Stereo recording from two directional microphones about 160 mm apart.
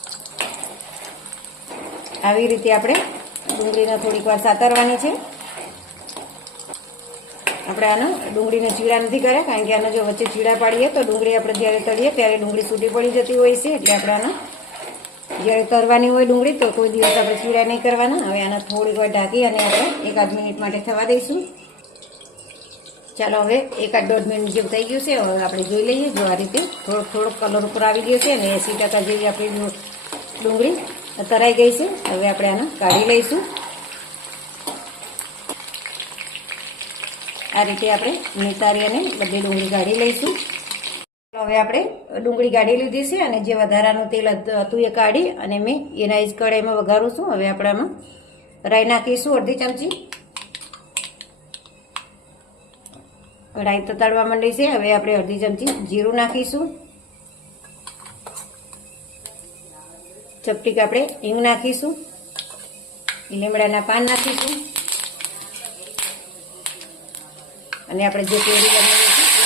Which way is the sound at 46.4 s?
55° left (ahead or behind).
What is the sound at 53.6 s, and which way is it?
A woman's voice, 45° left (ahead or behind).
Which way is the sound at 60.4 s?
45° left (ahead or behind).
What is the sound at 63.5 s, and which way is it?
A woman's voice, 40° left (ahead or behind).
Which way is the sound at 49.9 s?
Centre (ahead or behind).